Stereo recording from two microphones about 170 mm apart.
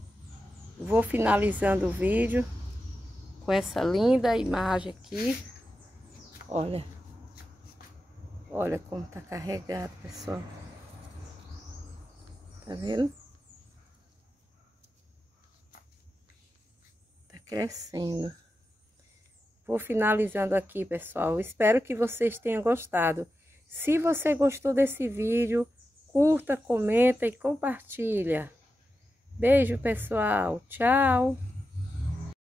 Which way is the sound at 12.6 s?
25° right (ahead or behind).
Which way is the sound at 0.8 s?
10° right (ahead or behind).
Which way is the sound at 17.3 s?
20° right (ahead or behind).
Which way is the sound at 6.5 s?
35° right (ahead or behind).